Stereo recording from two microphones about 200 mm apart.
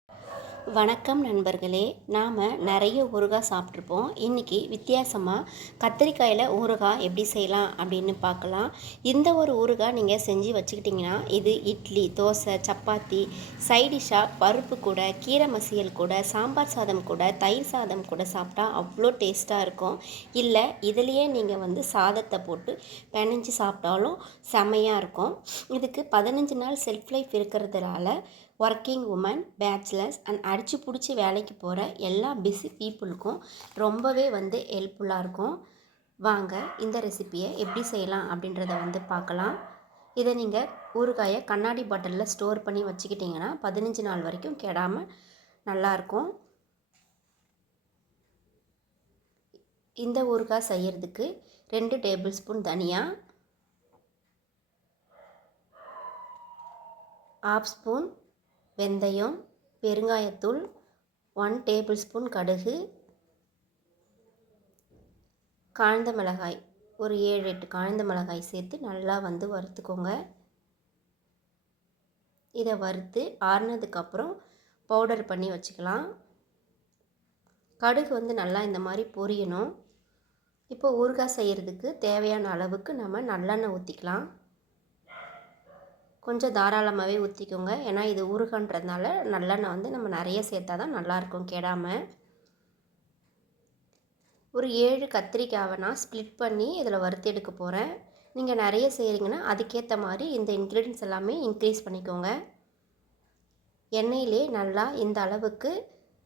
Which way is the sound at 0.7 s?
30° right (ahead or behind).